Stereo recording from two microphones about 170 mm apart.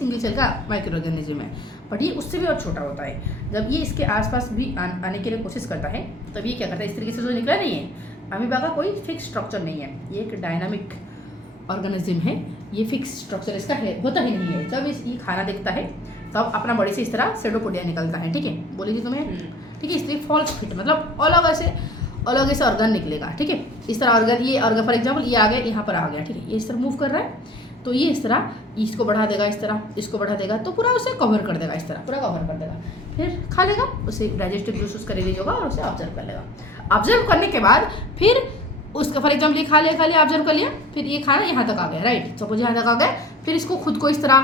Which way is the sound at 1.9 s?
15° left (ahead or behind).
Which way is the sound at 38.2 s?
35° left (ahead or behind).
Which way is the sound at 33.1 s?
20° left (ahead or behind).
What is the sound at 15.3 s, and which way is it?
A woman's voice, 10° left (ahead or behind).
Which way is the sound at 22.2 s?
25° left (ahead or behind).